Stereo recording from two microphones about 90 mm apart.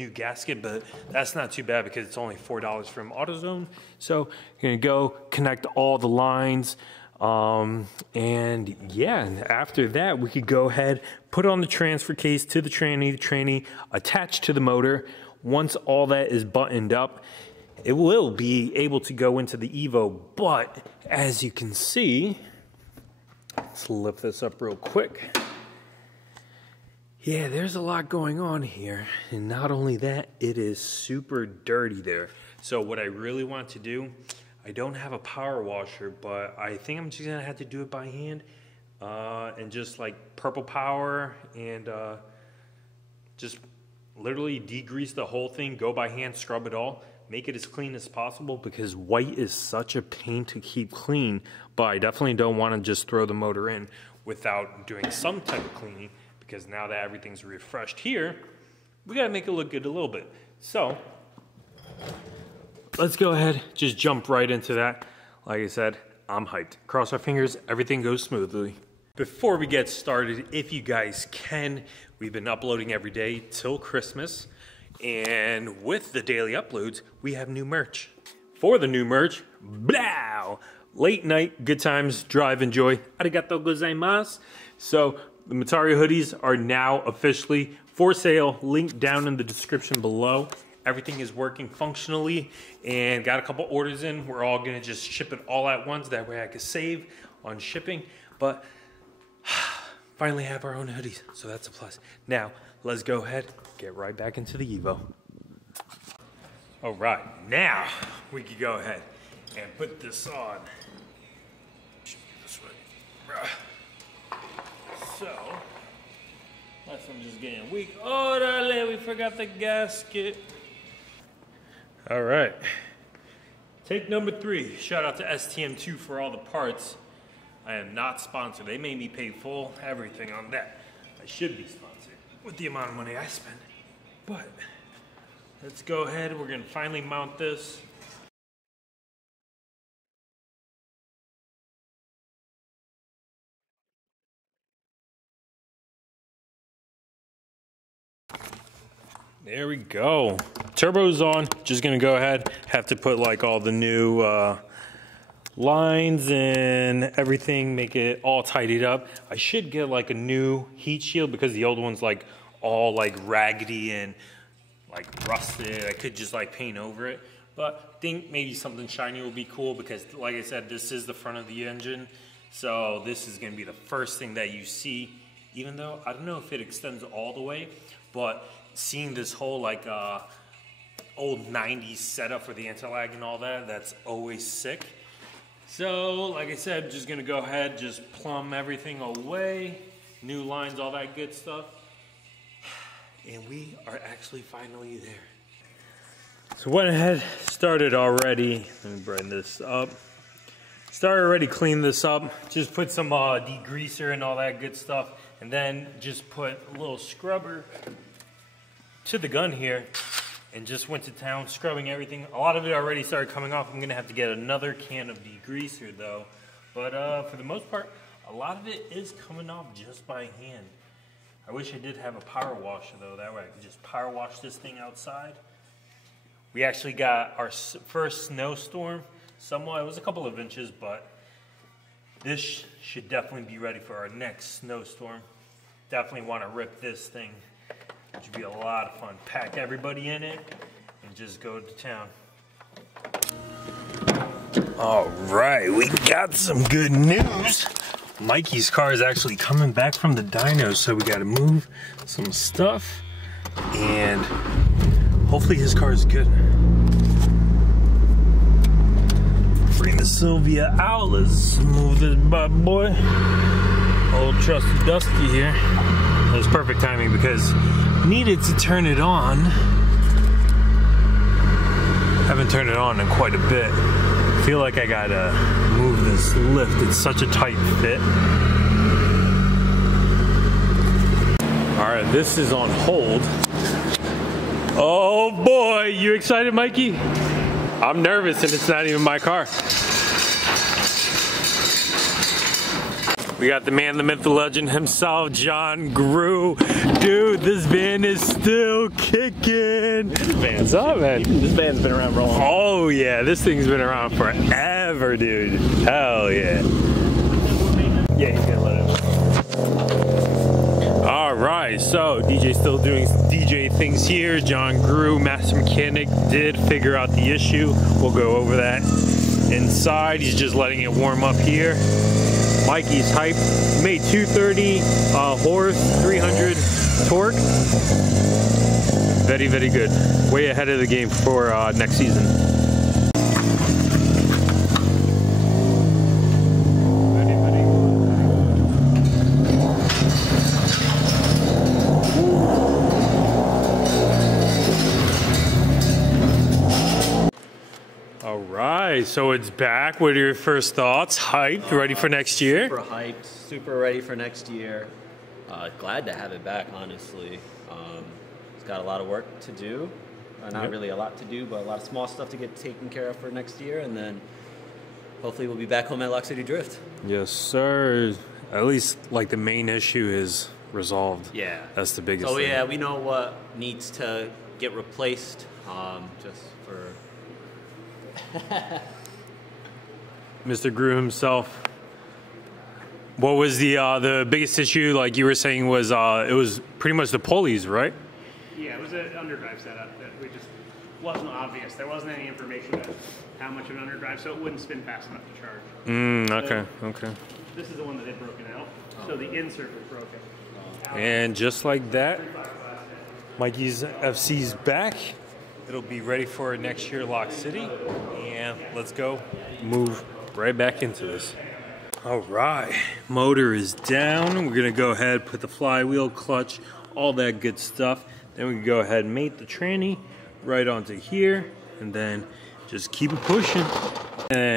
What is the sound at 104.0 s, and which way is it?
Speech, 55° left (ahead or behind).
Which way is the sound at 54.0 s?
Centre (ahead or behind).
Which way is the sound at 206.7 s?
Centre (ahead or behind).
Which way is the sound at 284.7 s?
5° right (ahead or behind).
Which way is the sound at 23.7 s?
40° left (ahead or behind).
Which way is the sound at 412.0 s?
15° left (ahead or behind).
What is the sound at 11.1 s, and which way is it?
Speech, 30° left (ahead or behind).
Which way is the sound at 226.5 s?
10° left (ahead or behind).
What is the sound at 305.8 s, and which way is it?
Speech, 5° left (ahead or behind).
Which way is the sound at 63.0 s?
40° left (ahead or behind).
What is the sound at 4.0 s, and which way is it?
Speech, 60° left (ahead or behind).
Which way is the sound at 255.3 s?
Centre (ahead or behind).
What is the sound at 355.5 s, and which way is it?
Speech, 10° left (ahead or behind).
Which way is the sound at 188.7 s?
5° right (ahead or behind).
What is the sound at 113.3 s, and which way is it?
Speech, 5° right (ahead or behind).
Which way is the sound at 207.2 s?
20° right (ahead or behind).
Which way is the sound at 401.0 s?
5° left (ahead or behind).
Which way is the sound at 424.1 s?
5° left (ahead or behind).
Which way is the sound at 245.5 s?
15° right (ahead or behind).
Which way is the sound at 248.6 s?
5° left (ahead or behind).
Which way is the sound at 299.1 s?
45° left (ahead or behind).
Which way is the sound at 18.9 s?
25° left (ahead or behind).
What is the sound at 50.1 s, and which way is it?
Speech, 50° left (ahead or behind).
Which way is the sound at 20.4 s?
50° left (ahead or behind).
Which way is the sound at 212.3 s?
10° left (ahead or behind).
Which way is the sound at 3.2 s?
30° left (ahead or behind).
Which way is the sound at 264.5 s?
Centre (ahead or behind).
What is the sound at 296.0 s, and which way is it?
Music, 40° right (ahead or behind).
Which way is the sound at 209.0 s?
15° left (ahead or behind).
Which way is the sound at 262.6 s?
25° left (ahead or behind).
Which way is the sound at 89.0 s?
15° left (ahead or behind).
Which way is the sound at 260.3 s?
55° right (ahead or behind).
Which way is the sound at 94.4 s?
Centre (ahead or behind).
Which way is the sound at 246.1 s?
15° left (ahead or behind).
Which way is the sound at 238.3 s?
10° left (ahead or behind).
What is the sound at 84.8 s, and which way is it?
A man's voice, 15° left (ahead or behind).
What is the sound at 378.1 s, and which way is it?
A woman's voice, 55° left (ahead or behind).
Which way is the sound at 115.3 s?
Centre (ahead or behind).